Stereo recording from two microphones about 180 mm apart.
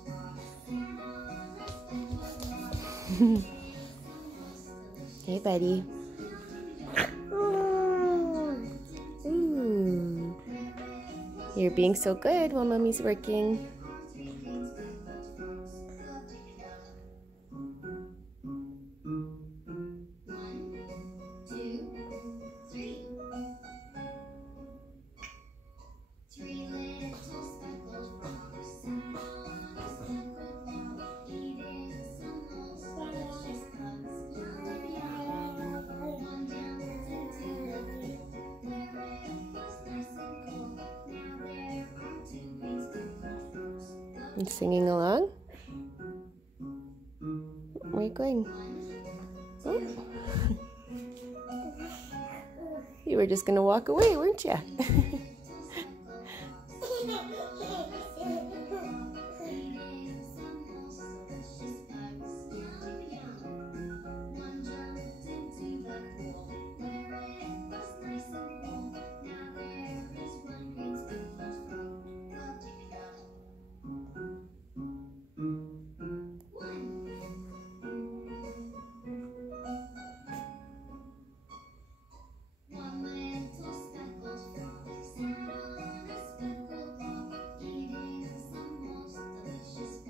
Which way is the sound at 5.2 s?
15° right (ahead or behind).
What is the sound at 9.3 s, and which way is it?
Music, 15° right (ahead or behind).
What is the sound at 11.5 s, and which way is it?
Music, 10° right (ahead or behind).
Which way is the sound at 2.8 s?
15° right (ahead or behind).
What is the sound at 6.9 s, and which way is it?
Music, 5° left (ahead or behind).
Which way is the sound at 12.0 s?
5° right (ahead or behind).